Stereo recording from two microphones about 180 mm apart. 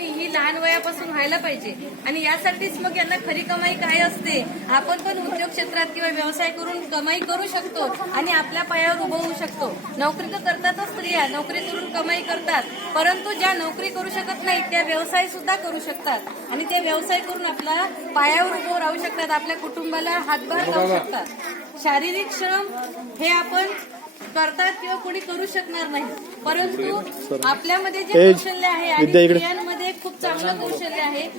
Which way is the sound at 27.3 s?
30° right (ahead or behind).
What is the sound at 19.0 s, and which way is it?
A woman's voice, centre (ahead or behind).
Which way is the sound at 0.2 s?
65° right (ahead or behind).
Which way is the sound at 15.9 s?
25° left (ahead or behind).